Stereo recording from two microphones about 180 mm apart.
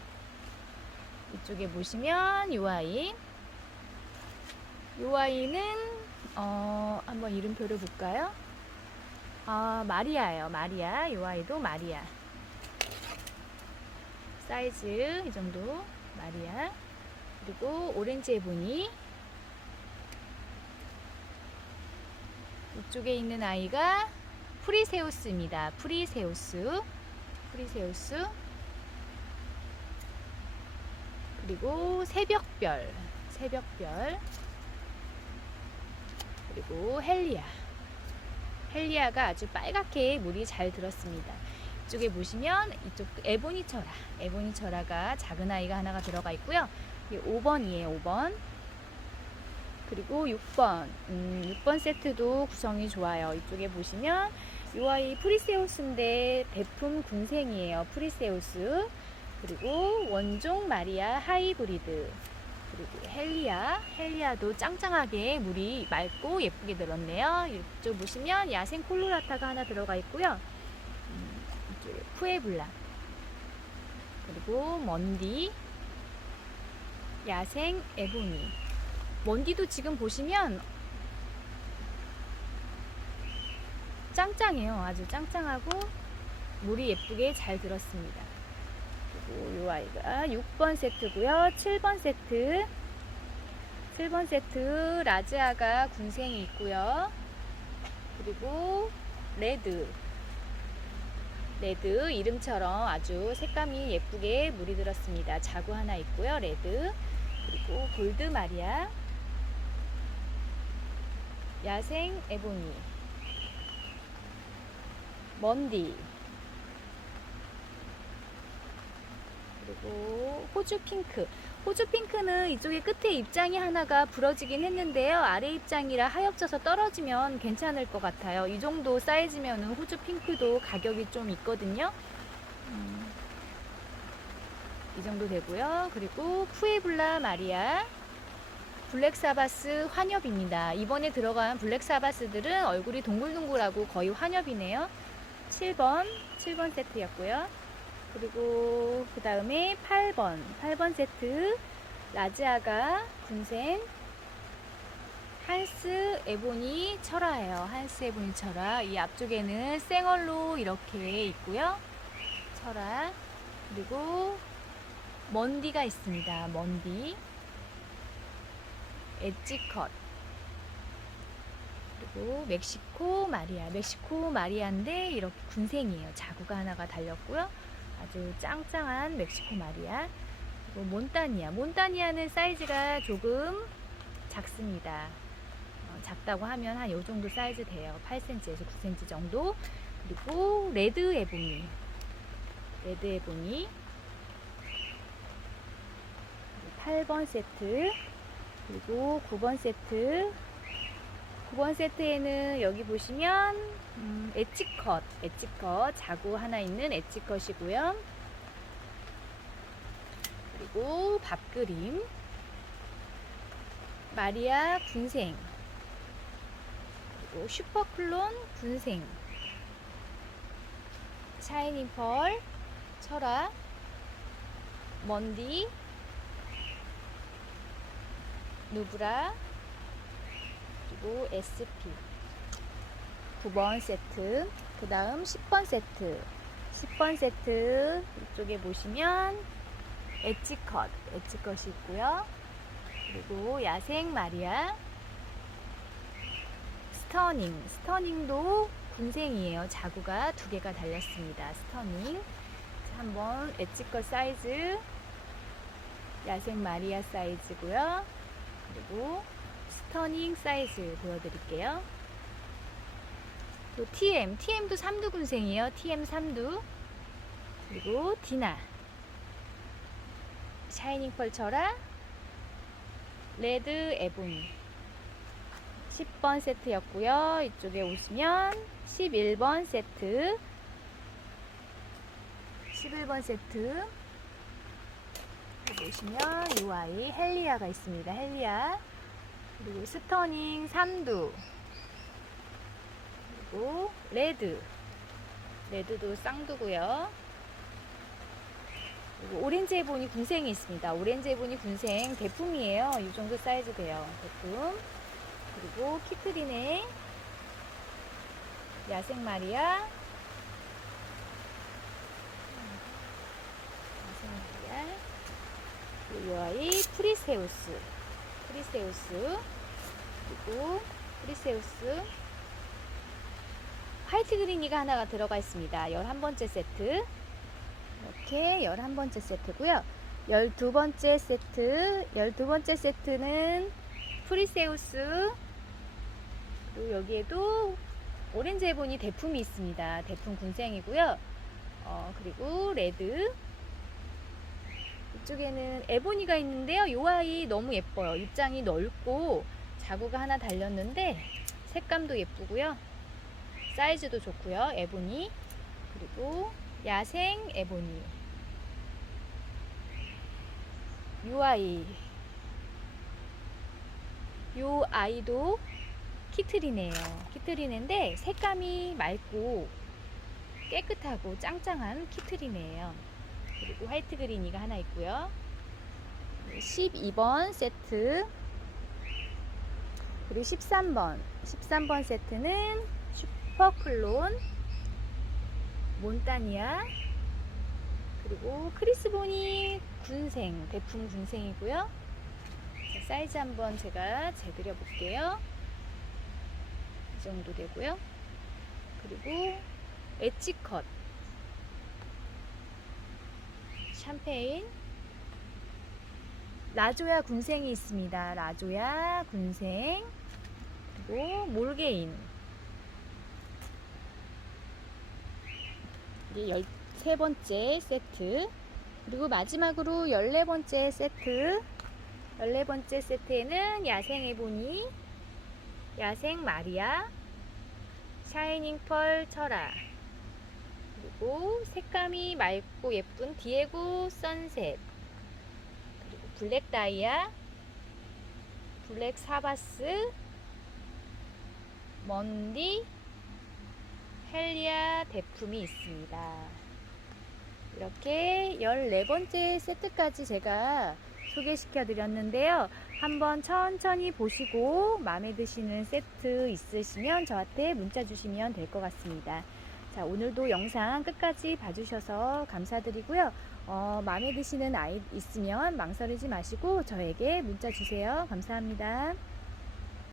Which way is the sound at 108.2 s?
10° right (ahead or behind).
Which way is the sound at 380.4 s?
15° right (ahead or behind).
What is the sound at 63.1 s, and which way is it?
Speech, 5° right (ahead or behind).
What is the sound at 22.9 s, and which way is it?
Speech, centre (ahead or behind).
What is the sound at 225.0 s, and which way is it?
Speech, 5° right (ahead or behind).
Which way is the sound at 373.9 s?
5° right (ahead or behind).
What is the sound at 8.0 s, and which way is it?
Speech, 10° right (ahead or behind).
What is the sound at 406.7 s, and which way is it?
Speech, 10° right (ahead or behind).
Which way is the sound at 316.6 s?
5° right (ahead or behind).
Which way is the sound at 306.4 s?
10° right (ahead or behind).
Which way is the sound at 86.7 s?
5° right (ahead or behind).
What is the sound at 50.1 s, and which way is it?
Speech, 10° right (ahead or behind).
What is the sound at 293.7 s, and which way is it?
Speech, 10° right (ahead or behind).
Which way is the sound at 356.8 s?
Centre (ahead or behind).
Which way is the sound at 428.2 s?
10° right (ahead or behind).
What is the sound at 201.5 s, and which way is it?
Speech, 5° right (ahead or behind).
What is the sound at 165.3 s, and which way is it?
Speech, 5° right (ahead or behind).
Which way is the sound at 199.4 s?
10° right (ahead or behind).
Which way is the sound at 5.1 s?
Centre (ahead or behind).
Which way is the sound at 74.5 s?
5° right (ahead or behind).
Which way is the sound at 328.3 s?
15° right (ahead or behind).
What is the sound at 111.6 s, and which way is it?
Speech, 5° right (ahead or behind).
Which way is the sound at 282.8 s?
15° right (ahead or behind).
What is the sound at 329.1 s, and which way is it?
Speech, 15° right (ahead or behind).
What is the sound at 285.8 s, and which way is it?
Speech, 15° right (ahead or behind).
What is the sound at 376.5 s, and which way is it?
Speech, 20° right (ahead or behind).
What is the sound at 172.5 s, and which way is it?
Speech, centre (ahead or behind).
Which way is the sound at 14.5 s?
5° right (ahead or behind).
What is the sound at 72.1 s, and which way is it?
Speech, 5° right (ahead or behind).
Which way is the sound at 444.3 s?
5° right (ahead or behind).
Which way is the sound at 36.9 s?
Centre (ahead or behind).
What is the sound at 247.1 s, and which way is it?
Speech, 10° right (ahead or behind).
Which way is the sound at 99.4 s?
5° right (ahead or behind).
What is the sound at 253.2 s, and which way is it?
Speech, 10° right (ahead or behind).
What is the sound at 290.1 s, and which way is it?
Speech, 10° right (ahead or behind).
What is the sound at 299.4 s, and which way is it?
Speech, 10° right (ahead or behind).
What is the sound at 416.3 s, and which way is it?
Speech, 25° right (ahead or behind).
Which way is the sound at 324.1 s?
5° right (ahead or behind).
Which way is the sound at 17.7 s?
5° right (ahead or behind).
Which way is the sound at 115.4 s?
10° right (ahead or behind).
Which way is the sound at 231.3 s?
Centre (ahead or behind).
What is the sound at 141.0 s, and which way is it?
Speech, centre (ahead or behind).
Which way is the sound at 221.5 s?
Centre (ahead or behind).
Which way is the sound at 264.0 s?
5° right (ahead or behind).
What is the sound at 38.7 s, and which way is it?
Speech, centre (ahead or behind).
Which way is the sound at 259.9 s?
10° right (ahead or behind).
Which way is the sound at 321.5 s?
Centre (ahead or behind).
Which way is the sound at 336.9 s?
10° right (ahead or behind).